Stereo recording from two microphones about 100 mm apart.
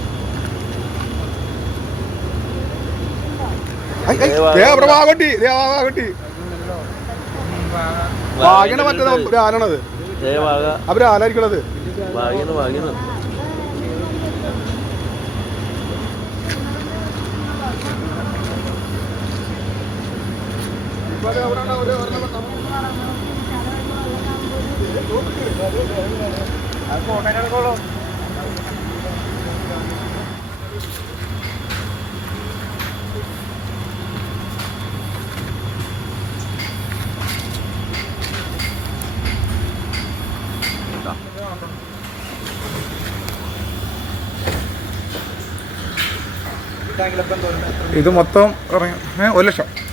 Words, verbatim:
ഭാഗട്ടി ഭാഗട്ടി ഭാഗ്യാണ് മറ്റേത് ആനാണത് അവര് ആനായിരിക്കണത് ഫോട്ടോ ഇത് മൊത്തം ഒരു ലക്ഷം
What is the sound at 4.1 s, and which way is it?
Speech, 15° left (ahead or behind).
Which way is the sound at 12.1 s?
25° left (ahead or behind).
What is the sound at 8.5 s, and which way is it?
Speech, 10° left (ahead or behind).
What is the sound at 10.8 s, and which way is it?
Speech, 5° right (ahead or behind).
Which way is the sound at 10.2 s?
15° left (ahead or behind).